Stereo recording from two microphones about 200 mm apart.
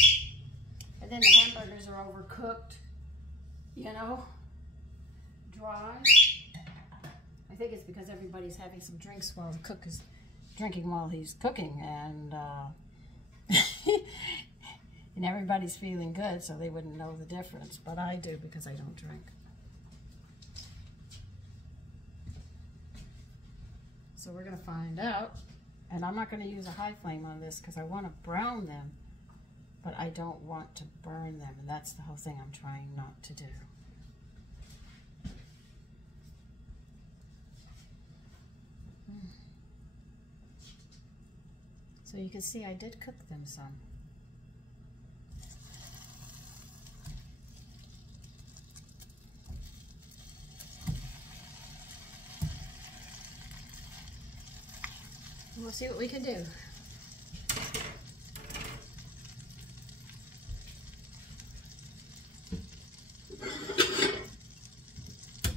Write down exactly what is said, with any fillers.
And then the hamburgers are overcooked, you know, dry. I think it's because everybody's having some drinks while the cook is drinking while he's cooking, and uh, and everybody's feeling good, so they wouldn't know the difference, but I do because I don't drink. So we're gonna find out, and I'm not gonna use a high flame on this because I want to brown them, but I don't want to burn them, and that's the whole thing I'm trying not to do. So you can see I did cook them some. We'll see what we can do.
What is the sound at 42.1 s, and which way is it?
A woman's voice, 25° left (ahead or behind).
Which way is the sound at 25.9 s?
20° left (ahead or behind).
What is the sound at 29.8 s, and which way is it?
A woman's voice, 25° left (ahead or behind).